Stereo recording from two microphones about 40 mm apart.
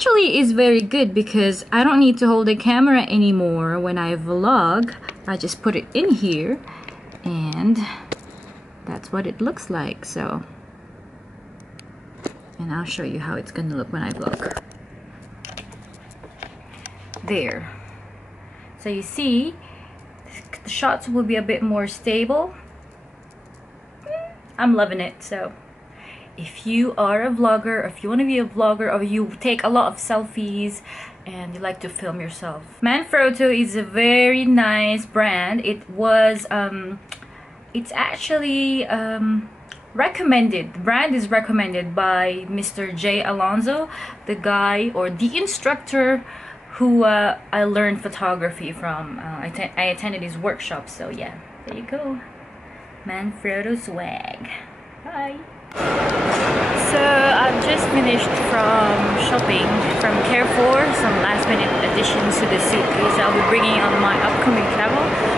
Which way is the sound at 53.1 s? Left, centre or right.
Centre.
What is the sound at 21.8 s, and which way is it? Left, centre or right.
Speech, centre.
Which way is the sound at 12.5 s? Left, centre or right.
Centre.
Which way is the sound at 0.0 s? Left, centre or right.
Centre.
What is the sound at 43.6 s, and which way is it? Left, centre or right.
A woman's voice, centre.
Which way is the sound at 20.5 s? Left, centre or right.
Centre.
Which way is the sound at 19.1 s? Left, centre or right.
Left.